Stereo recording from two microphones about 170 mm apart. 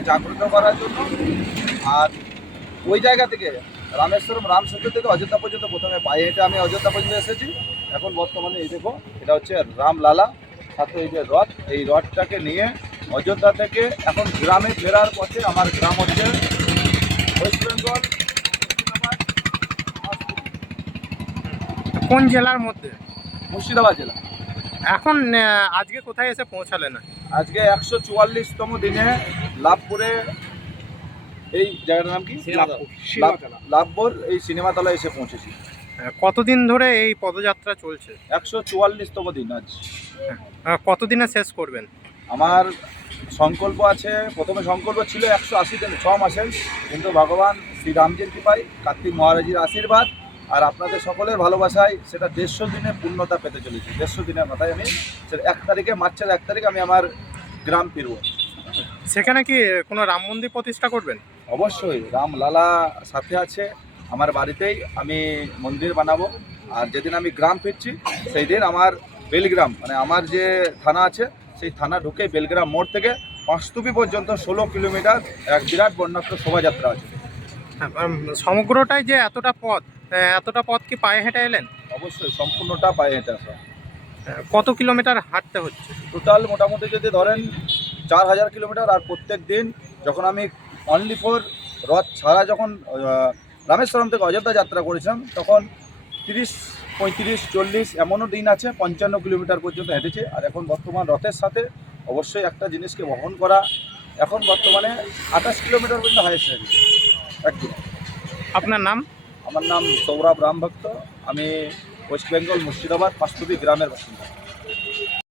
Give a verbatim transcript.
জাগ্রত করার জন্য। আর ওই জায়গা থেকে রামেশ্বরম রাম সেতু থেকে অযোধ্যা পর্যন্ত প্রথমে পায়ে হেঁটে আমি অযোধ্যা পর্যন্ত এসেছি। এখন বর্তমানে এই দেখো এটা হচ্ছে রামলালা, সাথে এই যে রথ, এই রথটাকে নিয়ে অযোধ্যা থেকে এখন গ্রামে ফেরার পথে, আমার গ্রাম হচ্ছে ওয়েস্ট বেঙ্গল কোন জেলার মধ্যে? মুর্শিদাবাদ জেলা। এখন আজকে কোথায় এসে পৌঁছালেন? আজকে একশো চুয়াল্লিশতম দিনে লাভপুরে, এই জায়গাটার নাম কি? লাভপুর, এই সিনেমাতলায় এসে পৌঁছেছি। কতদিন ধরে এই পদযাত্রা চলছে? একশো চুয়াল্লিশতম দিন আজ। কতদিনে শেষ করবেন? আমার সংকল্প আছে, প্রথমে সংকল্প ছিল একশো আশি দিন, ছ মাসের, কিন্তু ভগবান শ্রীরামজির কৃপায়, কার্তিক মহারাজের আশীর্বাদ আর আপনাদের সকলের ভালোবাসায় সেটা দেড়শো দিনে পূর্ণতা পেতে চলেছি। দেড়শো দিনের মাথায় আমি সেটা এক তারিখে, মার্চের এক তারিখ আমি আমার গ্রাম ফিরব। সেখানে কি কোনো রাম মন্দির প্রতিষ্ঠা করবেন? অবশ্যই, রামলালা সাথে আছে, আমার বাড়িতেই আমি মন্দির বানাবো। আর যেদিন আমি গ্রাম ফিরছি সেই দিন আমার বেলগ্রাম, মানে আমার যে থানা আছে সেই থানা ঢুকে বেলগ্রাম মোড় থেকে পাঁচতুপি পর্যন্ত ষোলো কিলোমিটার এক বিরাট বর্ণাঢ্য শোভাযাত্রা আছে। সমগ্রটাই যে এতটা পথ, এতটা পথ কি পায়ে হেঁটে এলেন? অবশ্যই, সম্পূর্ণটা পায়ে হেঁটে আসা। কত কিলোমিটার হাঁটতে হচ্ছে? টোটাল মোটামুটি যদি ধরেন চার হাজার কিলোমিটার। আর প্রত্যেক দিন যখন আমি অনলি ফোর রথ ছাড়া যখন রামেশ্বরম থেকে অযোধ্যা যাত্রা করেছিলাম, তখন তিরিশ পঁয়ত্রিশ চল্লিশ এমনও দিন আছে পঞ্চান্ন কিলোমিটার পর্যন্ত হেঁটেছে। আর এখন বর্তমান রথের সাথে অবশ্যই একটা জিনিসকে বহন করা, এখন বর্তমানে আঠাশ কিলোমিটার পর্যন্ত হাইয়েস্ট হয়ে গেছে একদিন। আপনার নাম? আমার নাম সৌরভ রামভক্ত, আমি ওয়েস্ট বেঙ্গল মুর্শিদাবাদ পাঁচতুপি গ্রামের বাসিন্দা।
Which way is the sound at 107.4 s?
20° left (ahead or behind).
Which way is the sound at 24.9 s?
10° left (ahead or behind).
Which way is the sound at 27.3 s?
35° left (ahead or behind).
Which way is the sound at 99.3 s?
30° left (ahead or behind).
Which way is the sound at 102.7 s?
15° left (ahead or behind).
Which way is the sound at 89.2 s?
35° left (ahead or behind).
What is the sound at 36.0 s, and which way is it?
Speech, 10° left (ahead or behind).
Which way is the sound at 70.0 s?
30° left (ahead or behind).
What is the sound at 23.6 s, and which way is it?
Speech, 30° left (ahead or behind).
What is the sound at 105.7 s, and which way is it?
Speech, 15° left (ahead or behind).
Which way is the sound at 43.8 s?
30° left (ahead or behind).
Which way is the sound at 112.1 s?
35° left (ahead or behind).